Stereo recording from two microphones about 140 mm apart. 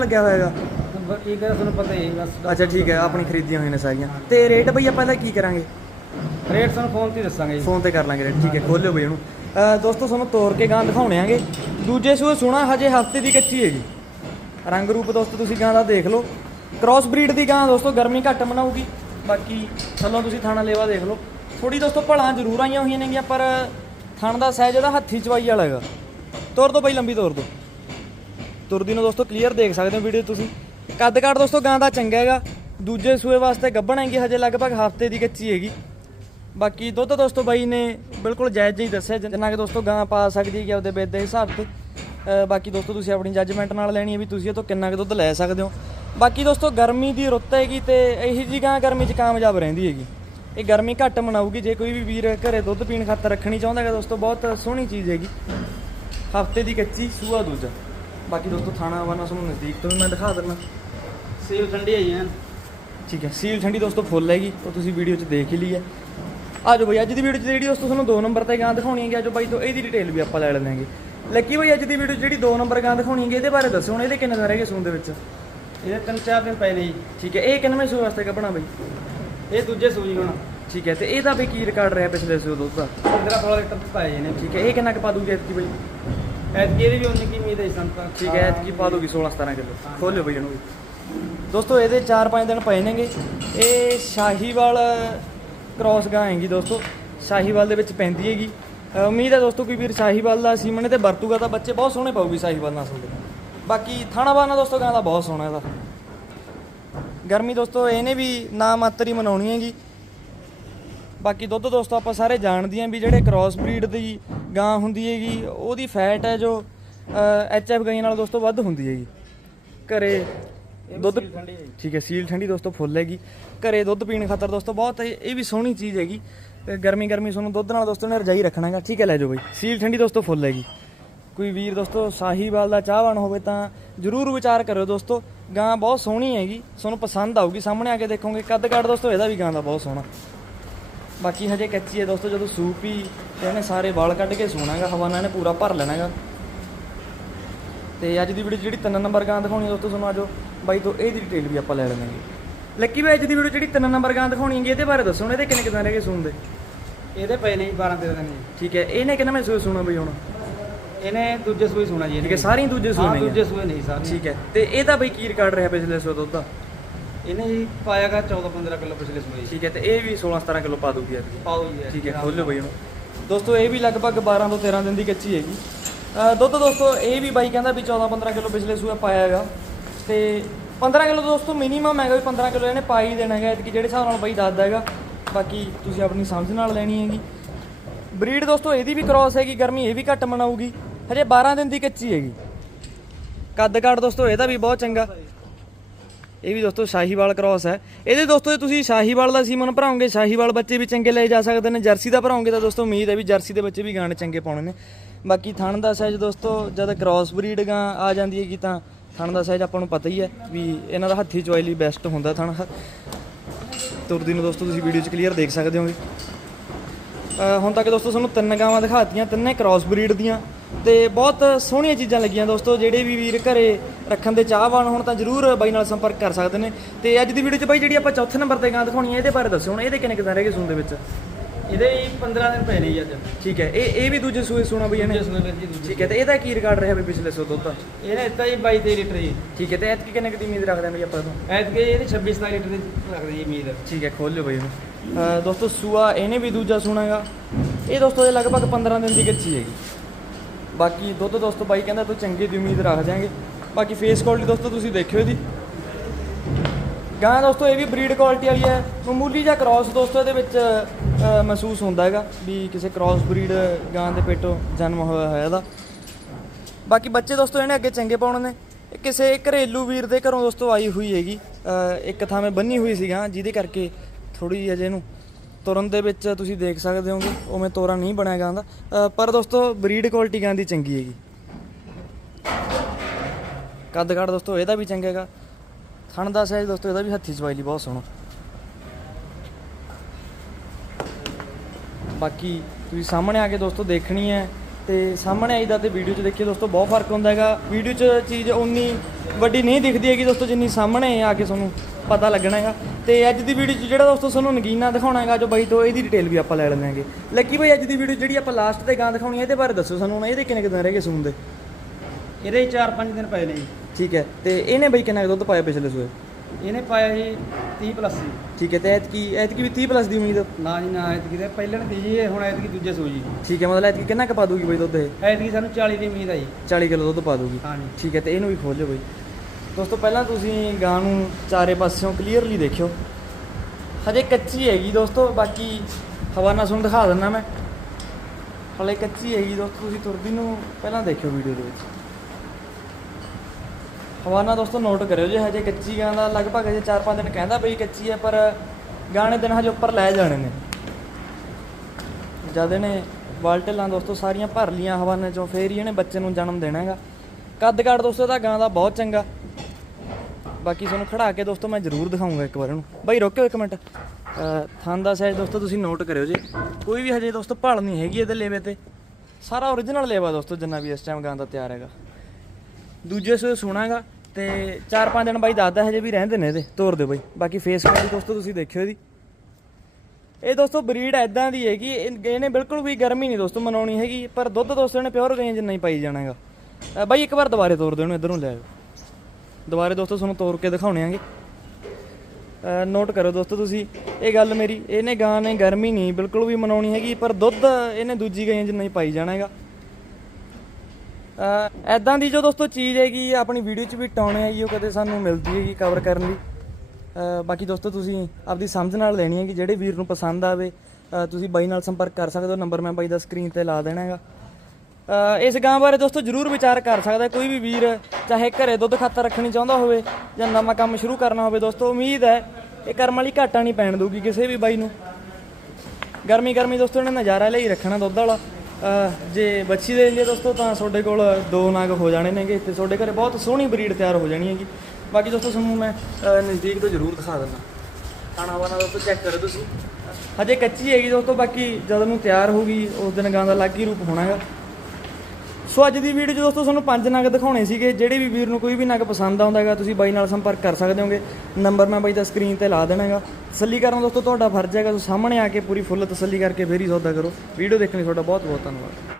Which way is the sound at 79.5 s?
5° right (ahead or behind).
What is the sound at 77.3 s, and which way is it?
A man's voice, 10° left (ahead or behind).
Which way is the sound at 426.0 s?
5° left (ahead or behind).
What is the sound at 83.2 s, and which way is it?
Speech, 15° right (ahead or behind).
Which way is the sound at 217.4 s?
10° left (ahead or behind).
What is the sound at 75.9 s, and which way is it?
Speech, 5° right (ahead or behind).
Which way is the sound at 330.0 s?
10° left (ahead or behind).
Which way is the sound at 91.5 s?
10° left (ahead or behind).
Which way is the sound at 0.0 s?
20° left (ahead or behind).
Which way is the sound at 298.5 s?
10° left (ahead or behind).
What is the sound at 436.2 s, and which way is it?
A man's voice, 10° left (ahead or behind).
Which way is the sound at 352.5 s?
10° left (ahead or behind).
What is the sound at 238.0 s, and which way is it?
Speech, 10° right (ahead or behind).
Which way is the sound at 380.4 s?
15° left (ahead or behind).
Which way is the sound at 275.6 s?
10° left (ahead or behind).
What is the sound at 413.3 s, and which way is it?
A man's voice, 15° left (ahead or behind).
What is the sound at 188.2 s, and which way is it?
Speech, 10° left (ahead or behind).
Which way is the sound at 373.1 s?
5° left (ahead or behind).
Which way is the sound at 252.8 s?
10° left (ahead or behind).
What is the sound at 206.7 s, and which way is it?
A man's voice, 10° left (ahead or behind).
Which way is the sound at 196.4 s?
5° left (ahead or behind).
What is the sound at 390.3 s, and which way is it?
Speech, 5° left (ahead or behind).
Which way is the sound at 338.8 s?
10° left (ahead or behind).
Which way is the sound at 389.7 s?
5° left (ahead or behind).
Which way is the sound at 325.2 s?
5° right (ahead or behind).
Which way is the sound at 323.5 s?
20° left (ahead or behind).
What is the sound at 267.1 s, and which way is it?
A man's voice, 10° left (ahead or behind).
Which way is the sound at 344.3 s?
5° left (ahead or behind).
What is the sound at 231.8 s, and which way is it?
Speech, 5° right (ahead or behind).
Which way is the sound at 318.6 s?
20° left (ahead or behind).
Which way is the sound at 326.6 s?
20° left (ahead or behind).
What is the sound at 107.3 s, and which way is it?
A man's voice, 10° left (ahead or behind).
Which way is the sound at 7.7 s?
20° left (ahead or behind).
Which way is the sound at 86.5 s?
10° right (ahead or behind).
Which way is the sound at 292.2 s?
10° left (ahead or behind).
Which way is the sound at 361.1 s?
5° left (ahead or behind).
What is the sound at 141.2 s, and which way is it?
A man's voice, 10° left (ahead or behind).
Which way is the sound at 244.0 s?
10° left (ahead or behind).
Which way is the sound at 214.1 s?
5° left (ahead or behind).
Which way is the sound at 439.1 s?
Centre (ahead or behind).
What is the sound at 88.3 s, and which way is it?
A man's voice, 10° left (ahead or behind).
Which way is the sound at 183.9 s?
5° left (ahead or behind).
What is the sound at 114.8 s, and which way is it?
Speech, centre (ahead or behind).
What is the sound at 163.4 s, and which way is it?
A woman's voice, 5° right (ahead or behind).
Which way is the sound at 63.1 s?
5° left (ahead or behind).